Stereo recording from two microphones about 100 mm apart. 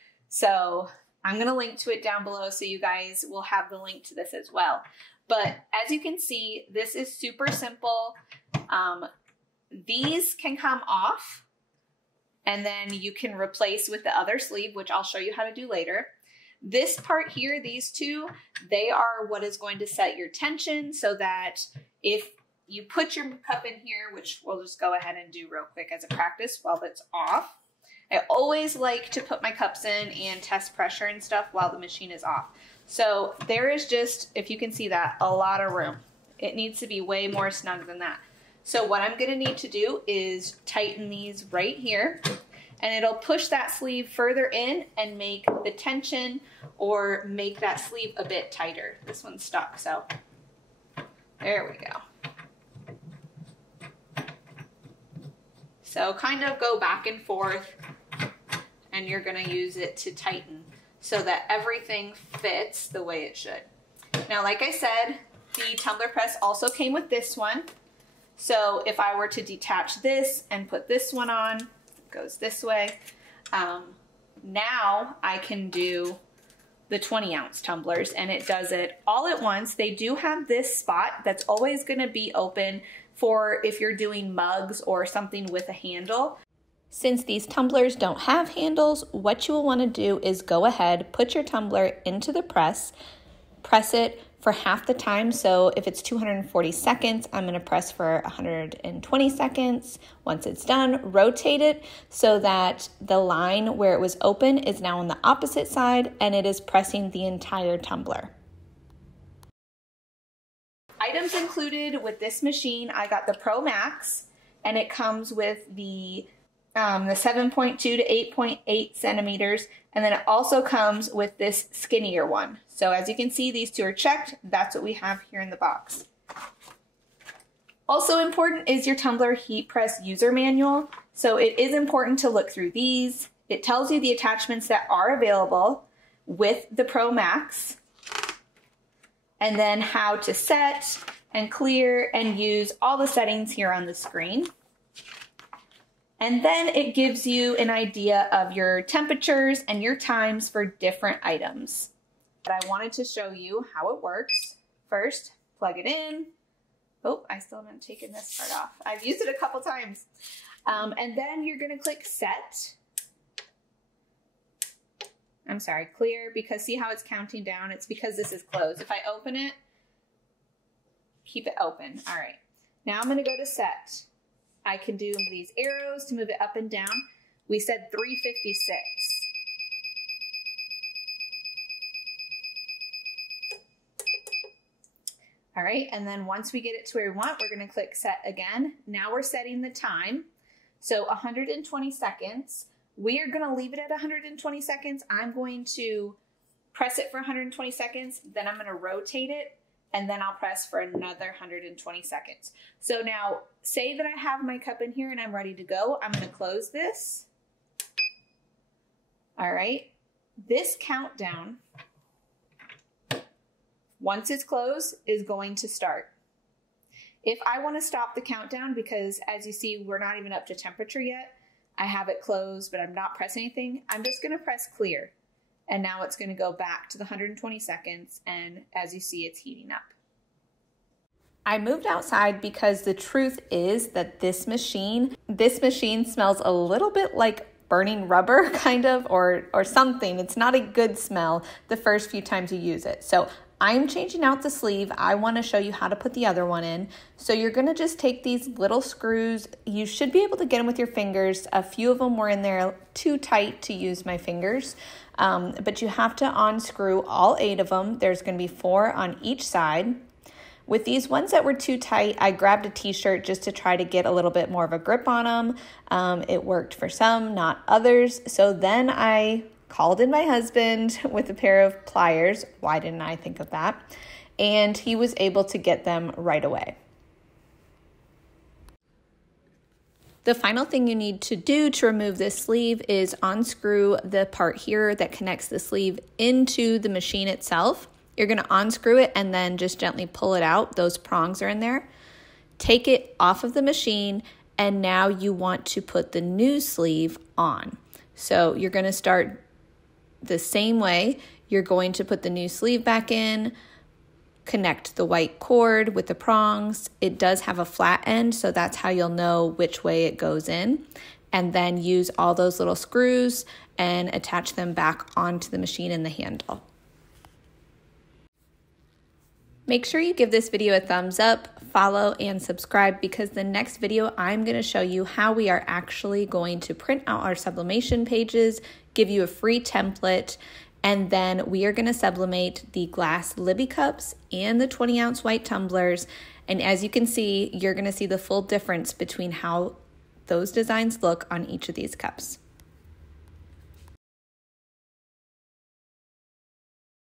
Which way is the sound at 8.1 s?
10° left (ahead or behind).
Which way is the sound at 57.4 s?
10° left (ahead or behind).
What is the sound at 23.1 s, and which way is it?
A woman's voice, centre (ahead or behind).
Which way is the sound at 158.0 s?
Centre (ahead or behind).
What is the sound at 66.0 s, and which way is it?
Speech, 15° right (ahead or behind).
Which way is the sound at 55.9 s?
5° right (ahead or behind).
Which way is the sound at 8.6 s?
10° right (ahead or behind).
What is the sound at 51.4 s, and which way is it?
Typing, 5° right (ahead or behind).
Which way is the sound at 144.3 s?
5° right (ahead or behind).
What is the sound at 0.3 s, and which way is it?
A woman's voice, 25° right (ahead or behind).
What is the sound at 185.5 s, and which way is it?
A woman's voice, 30° right (ahead or behind).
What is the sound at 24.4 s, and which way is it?
A woman's voice, 15° right (ahead or behind).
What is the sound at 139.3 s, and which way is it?
Speech, 20° right (ahead or behind).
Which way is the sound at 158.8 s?
20° right (ahead or behind).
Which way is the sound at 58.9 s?
5° right (ahead or behind).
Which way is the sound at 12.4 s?
10° right (ahead or behind).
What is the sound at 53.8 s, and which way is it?
Mechanisms, 10° left (ahead or behind).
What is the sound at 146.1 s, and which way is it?
A woman's voice, 20° right (ahead or behind).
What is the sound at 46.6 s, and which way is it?
A woman's voice, 5° right (ahead or behind).